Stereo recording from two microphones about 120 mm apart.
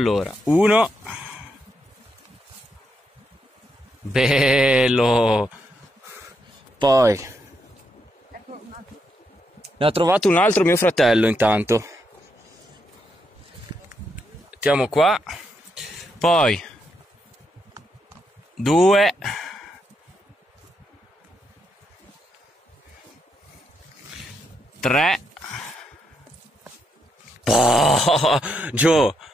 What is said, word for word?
Allora, uno. Bello. Poi ne ha trovato un altro mio fratello intanto. Mettiamo qua. Poi due. Tre. Oh, Gio,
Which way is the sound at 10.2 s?
15° left (ahead or behind).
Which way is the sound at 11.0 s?
Centre (ahead or behind).